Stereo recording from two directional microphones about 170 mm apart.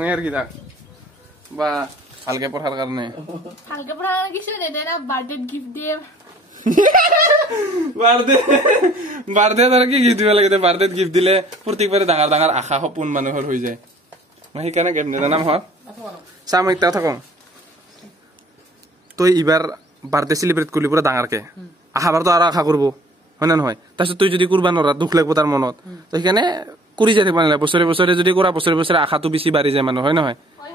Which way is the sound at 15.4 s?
30° right (ahead or behind).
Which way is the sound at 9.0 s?
50° right (ahead or behind).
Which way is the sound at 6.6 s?
50° right (ahead or behind).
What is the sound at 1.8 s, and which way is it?
Speech, 20° right (ahead or behind).